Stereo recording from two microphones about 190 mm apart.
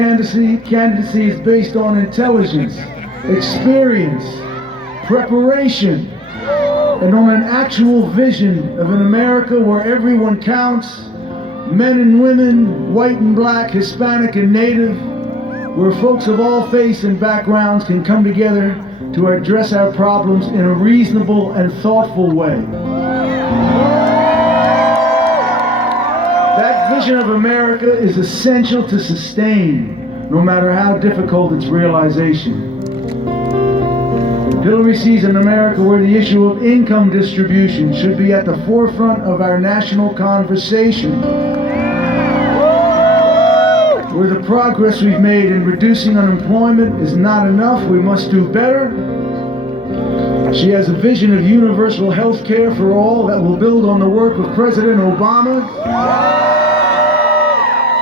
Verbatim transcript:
Candidacy, candidacy is based on intelligence, experience, preparation, and on an actual vision of an America where everyone counts, men and women, white and black, Hispanic and Native, where folks of all faiths and backgrounds can come together to address our problems in a reasonable and thoughtful way. That vision of America is essential to sustain, no matter how difficult its realization. Hillary sees an America where the issue of income distribution should be at the forefront of our national conversation. Where the progress we've made in reducing unemployment is not enough, we must do better. She has a vision of universal health care for all that will build on the work of President Obama.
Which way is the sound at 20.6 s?
30° right (ahead or behind).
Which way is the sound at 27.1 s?
30° right (ahead or behind).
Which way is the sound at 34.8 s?
25° right (ahead or behind).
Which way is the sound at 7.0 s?
25° right (ahead or behind).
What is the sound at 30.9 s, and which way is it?
A man's voice, 35° right (ahead or behind).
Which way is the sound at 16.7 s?
25° right (ahead or behind).